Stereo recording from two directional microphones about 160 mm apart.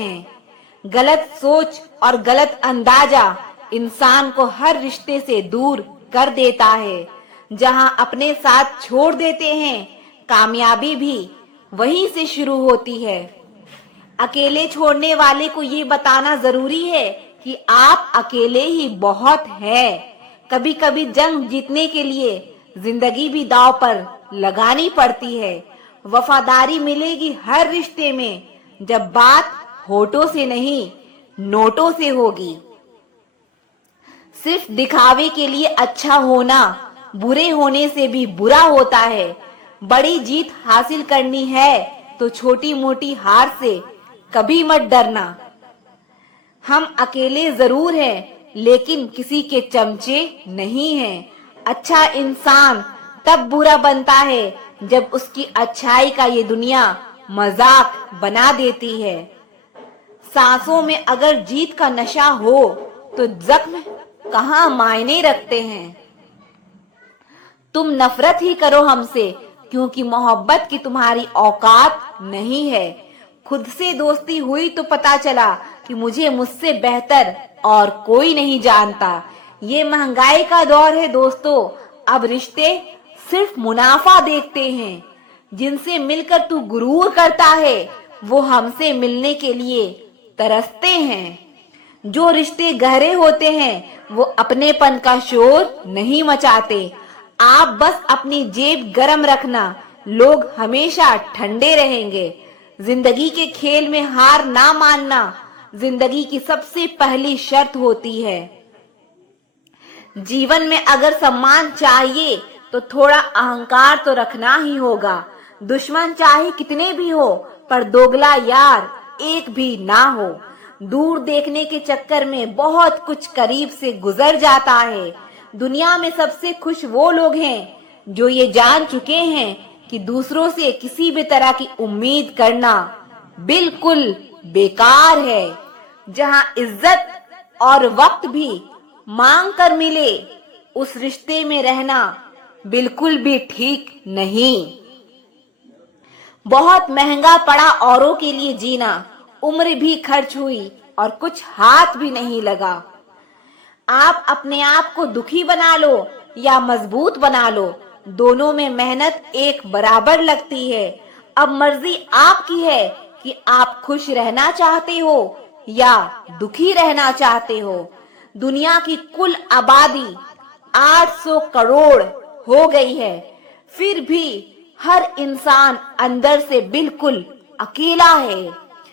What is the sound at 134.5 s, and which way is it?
A woman's voice, 30° left (ahead or behind).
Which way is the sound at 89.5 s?
25° left (ahead or behind).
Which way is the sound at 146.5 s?
20° left (ahead or behind).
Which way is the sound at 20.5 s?
25° left (ahead or behind).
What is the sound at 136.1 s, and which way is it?
A woman's voice, 15° left (ahead or behind).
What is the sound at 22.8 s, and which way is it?
A woman's voice, 25° left (ahead or behind).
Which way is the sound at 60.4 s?
30° left (ahead or behind).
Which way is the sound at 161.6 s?
10° left (ahead or behind).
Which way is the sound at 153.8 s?
25° left (ahead or behind).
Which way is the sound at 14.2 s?
25° left (ahead or behind).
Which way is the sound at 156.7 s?
25° left (ahead or behind).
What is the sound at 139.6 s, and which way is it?
A woman's voice, 15° left (ahead or behind).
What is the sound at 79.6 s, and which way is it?
A woman's voice, 20° left (ahead or behind).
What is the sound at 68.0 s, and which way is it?
A woman's voice, 20° left (ahead or behind).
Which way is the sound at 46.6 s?
25° left (ahead or behind).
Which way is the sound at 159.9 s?
30° left (ahead or behind).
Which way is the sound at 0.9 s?
30° left (ahead or behind).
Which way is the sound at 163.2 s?
30° left (ahead or behind).